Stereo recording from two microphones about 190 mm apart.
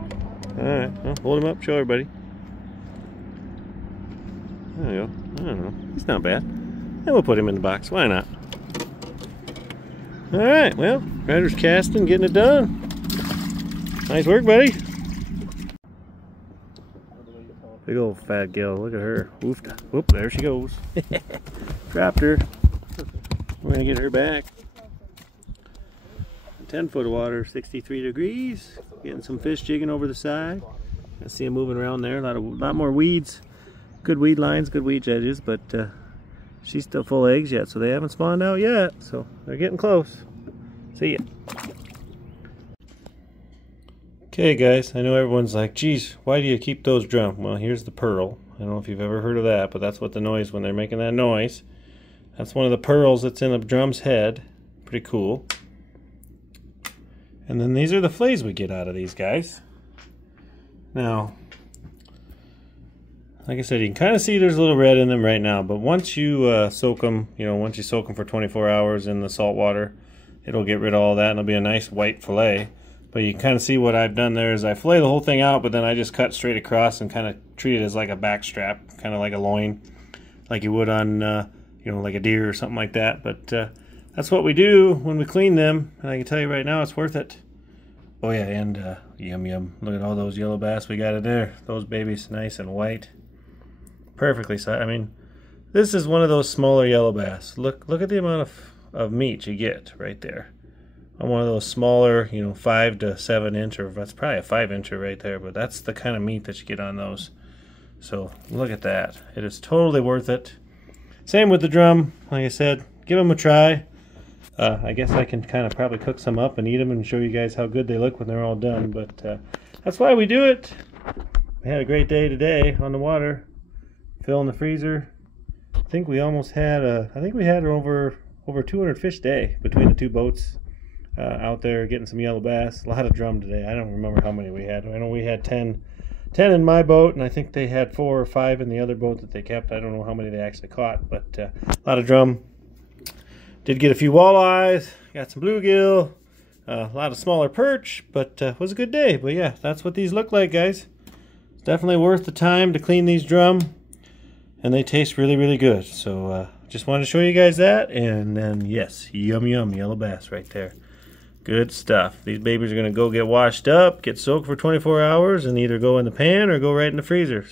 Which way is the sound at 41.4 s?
5° left (ahead or behind).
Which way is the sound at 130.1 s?
40° right (ahead or behind).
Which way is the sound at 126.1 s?
40° right (ahead or behind).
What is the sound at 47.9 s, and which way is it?
Speech, 5° left (ahead or behind).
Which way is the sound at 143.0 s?
5° left (ahead or behind).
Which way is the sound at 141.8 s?
5° right (ahead or behind).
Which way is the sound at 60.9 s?
Centre (ahead or behind).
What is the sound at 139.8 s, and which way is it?
Speech, 45° right (ahead or behind).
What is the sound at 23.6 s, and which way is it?
Speech, 20° right (ahead or behind).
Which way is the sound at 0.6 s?
15° left (ahead or behind).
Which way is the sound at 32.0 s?
5° right (ahead or behind).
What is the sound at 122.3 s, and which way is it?
Speech, 35° right (ahead or behind).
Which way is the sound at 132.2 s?
45° right (ahead or behind).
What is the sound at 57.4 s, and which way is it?
Speech, 5° left (ahead or behind).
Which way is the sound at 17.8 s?
15° right (ahead or behind).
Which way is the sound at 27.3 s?
10° right (ahead or behind).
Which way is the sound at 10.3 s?
5° left (ahead or behind).